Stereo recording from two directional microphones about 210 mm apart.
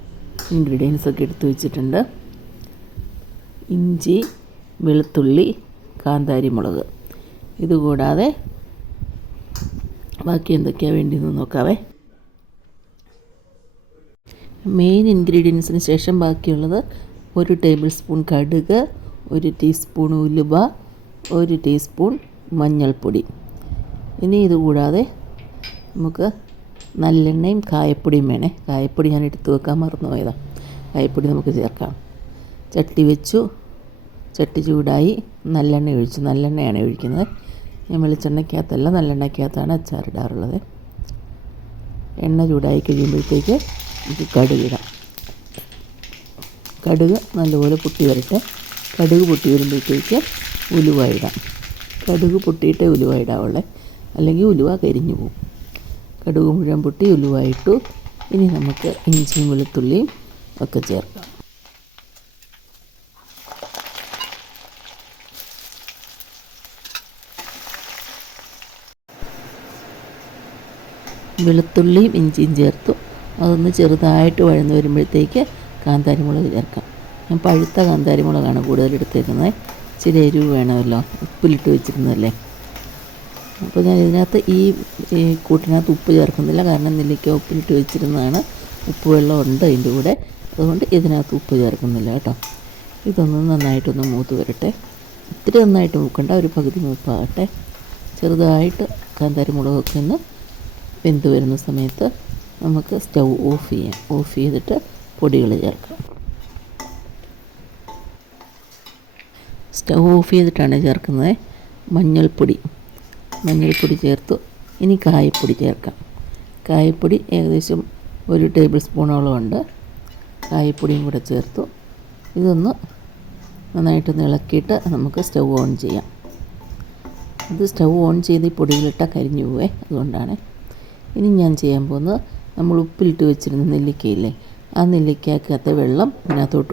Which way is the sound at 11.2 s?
5° left (ahead or behind).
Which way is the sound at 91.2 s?
25° right (ahead or behind).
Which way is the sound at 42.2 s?
15° right (ahead or behind).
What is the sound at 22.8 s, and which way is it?
A woman's voice, 20° right (ahead or behind).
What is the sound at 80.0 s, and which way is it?
Speech, 25° right (ahead or behind).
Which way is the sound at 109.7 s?
35° right (ahead or behind).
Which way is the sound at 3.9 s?
5° right (ahead or behind).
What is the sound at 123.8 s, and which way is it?
Speech, 20° right (ahead or behind).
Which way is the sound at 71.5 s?
30° right (ahead or behind).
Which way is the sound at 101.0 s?
25° right (ahead or behind).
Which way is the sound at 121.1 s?
20° right (ahead or behind).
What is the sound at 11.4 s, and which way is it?
Speech, 10° right (ahead or behind).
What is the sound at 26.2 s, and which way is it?
A woman's voice, 20° right (ahead or behind).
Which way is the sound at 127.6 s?
20° right (ahead or behind).